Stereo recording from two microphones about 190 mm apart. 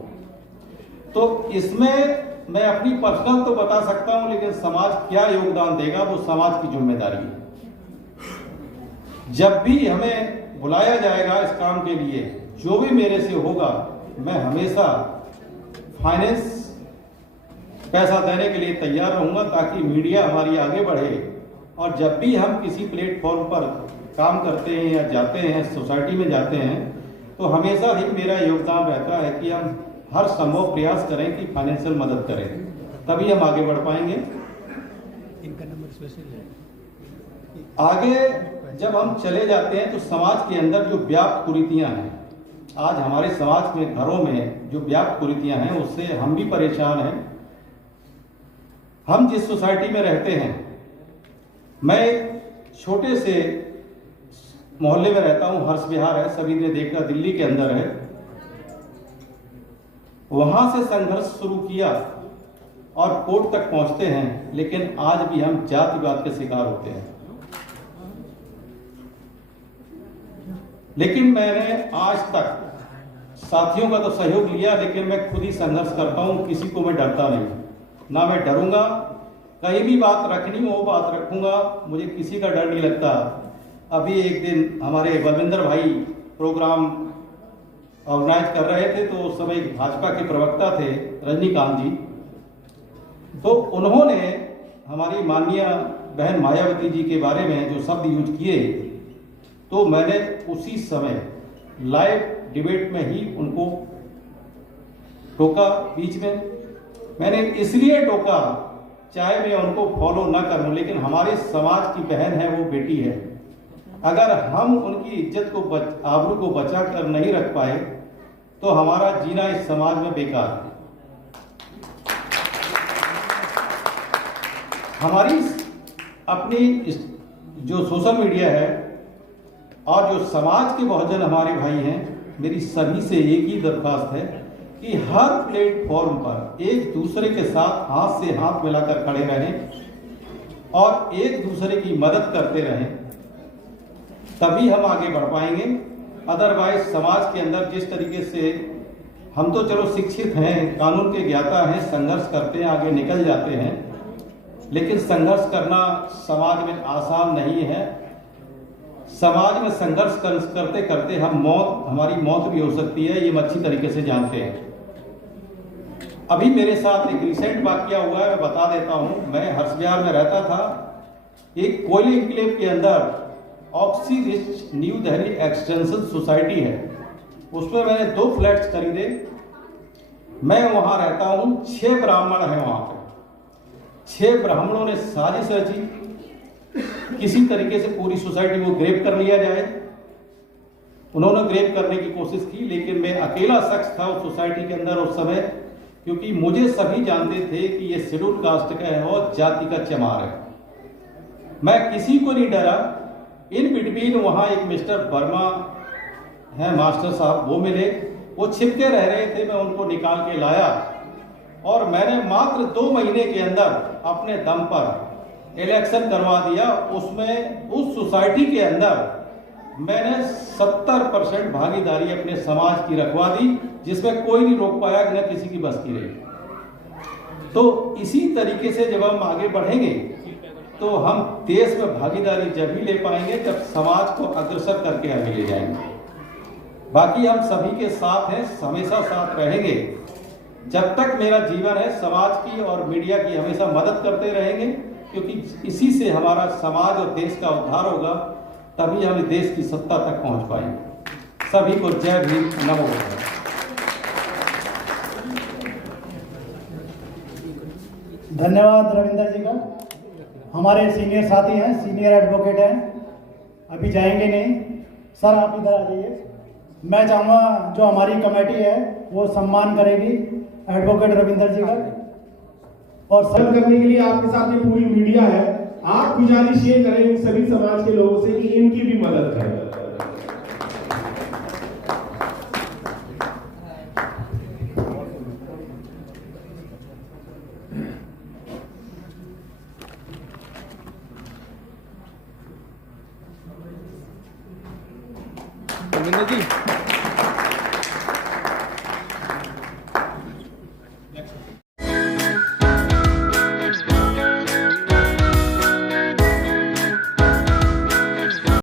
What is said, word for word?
तो इसमें मैं अपनी पर्सनल तो बता सकता हूं, लेकिन समाज क्या योगदान देगा वो समाज की जिम्मेदारी है। जब भी हमें बुलाया जाएगा इस काम के लिए, जो भी मेरे से होगा, मैं हमेशा फाइनेंस पैसा देने के लिए तैयार रहूंगा, ताकि मीडिया हमारी आगे बढ़े। और जब भी हम किसी प्लेटफॉर्म पर काम करते हैं या जाते हैं, सोसाइटी में जाते हैं, तो हमेशा ही मेरा योगदान रहता है कि हम हर संभव प्रयास करें कि फाइनेंशियल मदद करें, तभी हम आगे बढ़ पाएंगे। इनका नंबर स्पेशल है। आगे जब हम चले जाते हैं तो समाज के अंदर जो व्याप्त कुरीतियां हैं, आज हमारे समाज में घरों में जो व्याप्त कुरीतियां हैं, उससे हम भी परेशान हैं। हम जिस सोसाइटी में रहते हैं, मैं एक छोटे से मोहल्ले में रहता हूं, हर्ष विहार है, सभी ने देखा, दिल्ली के अंदर है। वहां से संघर्ष शुरू किया और कोर्ट तक पहुंचते हैं, लेकिन आज भी हम जातिवाद के शिकार होते हैं। लेकिन मैंने आज तक साथियों का तो सहयोग लिया, लेकिन मैं खुद ही संघर्ष करता हूं, किसी को मैं डरता नहीं, ना मैं डरूंगा। कहीं भी बात रखनी हो वो बात रखूंगा, मुझे किसी का डर नहीं लगता। अभी एक दिन हमारे बलविंदर भाई प्रोग्राम ऑर्गेनाइज कर रहे थे, तो उस समय भाजपा के प्रवक्ता थे रजनीकांत जी, तो उन्होंने हमारी माननीय बहन मायावती जी के बारे में जो शब्द यूज किए, तो मैंने उसी समय लाइव डिबेट में ही उनको टोका बीच में। मैंने इसलिए टोका, चाहे मैं उनको फॉलो ना करूं, लेकिन हमारे समाज की बहन है, वो बेटी है। अगर हम उनकी इज्जत को बच, आबरू को बचा कर नहीं रख पाए, तो हमारा जीना इस समाज में बेकार है। हमारी अपनी जो सोशल मीडिया है और जो समाज के बहुजन हमारे भाई हैं, मेरी सभी से एक ही दरख्वास्त है कि हर प्लेटफॉर्म पर एक दूसरे के साथ हाथ से हाथ मिलाकर खड़े रहें और एक दूसरे की मदद करते रहें, तभी हम आगे बढ़ पाएंगे। अदरवाइज समाज के अंदर जिस तरीके से हम तो चलो शिक्षित हैं, कानून के ज्ञाता हैं, संघर्ष करते हैं, आगे निकल जाते हैं, लेकिन संघर्ष करना समाज में आसान नहीं है। समाज में संघर्ष करते करते हम मौत हमारी मौत भी हो सकती है, ये हम अच्छी तरीके से जानते हैं। अभी मेरे साथ एक रिसेंट वाकया हुआ है, मैं बता देता हूं। मैं हर्ष विहार में रहता था। एक कोयले इंक्लेव के अंदर oxy rich new Delhi extension society है, उसमें मैंने दो फ्लैट्स खरीदे। मैं वहां रहता हूं, छह ब्राह्मण हैं वहां पे। छह ब्राह्मणों ने साजिश रची, किसी तरीके से पूरी सोसाइटी को ग्रेप कर लिया जाए। उन्होंने ग्रेप करने की कोशिश की, लेकिन मैं अकेला शख्स था उस सोसाइटी के अंदर उस समय, क्योंकि मुझे सभी जानते थे कि ये शेड्यूल कास्ट का है और जाति का चमार है। मैं किसी को नहीं डरा। इन बिटवीन वहां एक मिस्टर वर्मा है, मास्टर साहब, वो मिले। वो छिपके रह रहे थे, मैं उनको निकाल के लाया और मैंने मात्र दो महीने के अंदर अपने दम पर इलेक्शन करवा दिया। उसमें उस सोसाइटी के अंदर मैंने सत्तर परसेंट भागीदारी अपने समाज की रखवा दी, जिसमें कोई नहीं रोक पाया, न किसी की बस की रही। तो इसी तरीके से जब हम आगे बढ़ेंगे तो हम देश में भागीदारी जब भी ले पाएंगे जब समाज को अग्रसर करके आगे ले जाएंगे। बाकी हम सभी के साथ हैं, हमेशा साथ रहेंगे। जब तक मेरा जीवन है, समाज की और मीडिया की हमेशा मदद करते रहेंगे, क्योंकि इसी से हमारा समाज और देश का उद्धार होगा, तभी हम देश की सत्ता तक पहुंच पाएंगे। सभी को जय भीम, नमो। धन्यवाद रविंदर जी का। हमारे सीनियर साथी हैं, सीनियर एडवोकेट हैं, अभी जाएंगे नहीं। सर आप इधर आ जाइए। मैं चाहूँगा जो हमारी कमेटी है वो सम्मान करेगी एडवोकेट रविंदर जी का। और सर्व करने के लिए आपके साथ ये पूरी मीडिया है, आप गुजारिश ये करें इन सभी समाज के लोगों से कि इनकी भी मदद करें। जी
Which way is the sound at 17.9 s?
35° left (ahead or behind).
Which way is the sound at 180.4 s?
35° left (ahead or behind).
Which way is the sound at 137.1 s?
35° left (ahead or behind).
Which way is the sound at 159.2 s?
35° left (ahead or behind).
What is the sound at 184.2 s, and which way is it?
A man's voice, 35° left (ahead or behind).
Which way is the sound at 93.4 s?
35° left (ahead or behind).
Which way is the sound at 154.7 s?
35° left (ahead or behind).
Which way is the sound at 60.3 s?
35° left (ahead or behind).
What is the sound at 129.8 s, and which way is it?
A man's voice, 35° left (ahead or behind).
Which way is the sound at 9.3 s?
35° left (ahead or behind).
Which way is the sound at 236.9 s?
35° left (ahead or behind).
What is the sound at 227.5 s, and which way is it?
A man's voice, 35° left (ahead or behind).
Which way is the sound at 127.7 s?
35° left (ahead or behind).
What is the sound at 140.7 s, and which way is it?
A man's voice, 35° left (ahead or behind).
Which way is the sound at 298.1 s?
10° right (ahead or behind).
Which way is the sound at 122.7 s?
20° left (ahead or behind).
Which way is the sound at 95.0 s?
35° left (ahead or behind).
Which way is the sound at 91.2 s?
35° left (ahead or behind).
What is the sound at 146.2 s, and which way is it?
Speech, 35° left (ahead or behind).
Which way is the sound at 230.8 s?
35° left (ahead or behind).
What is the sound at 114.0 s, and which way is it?
Speech, 35° left (ahead or behind).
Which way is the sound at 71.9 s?
35° left (ahead or behind).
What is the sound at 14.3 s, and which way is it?
A man's voice, 35° left (ahead or behind).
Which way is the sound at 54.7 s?
35° left (ahead or behind).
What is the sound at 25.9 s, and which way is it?
A man's voice, 35° left (ahead or behind).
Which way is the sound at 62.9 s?
35° left (ahead or behind).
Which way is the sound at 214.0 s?
35° left (ahead or behind).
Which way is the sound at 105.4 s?
35° left (ahead or behind).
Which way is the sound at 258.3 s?
35° left (ahead or behind).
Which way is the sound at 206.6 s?
35° left (ahead or behind).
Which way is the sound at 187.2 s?
35° left (ahead or behind).